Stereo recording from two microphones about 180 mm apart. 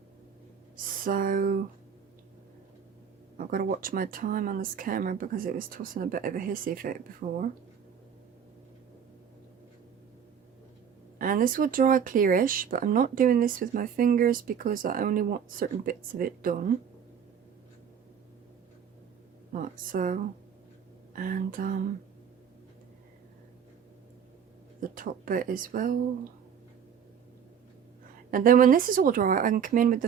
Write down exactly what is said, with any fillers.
So I've got to watch my time on this camera because it was tossing a bit of a hissy fit before. And this will dry clearish, but I'm not doing this with my fingers because I only want certain bits of it done. Like so. And um, the top bit as well. And then when this is all dry, I can come in with the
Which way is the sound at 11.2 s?
50° right (ahead or behind).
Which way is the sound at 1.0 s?
50° right (ahead or behind).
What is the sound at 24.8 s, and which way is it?
Speech, 50° right (ahead or behind).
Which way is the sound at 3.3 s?
50° right (ahead or behind).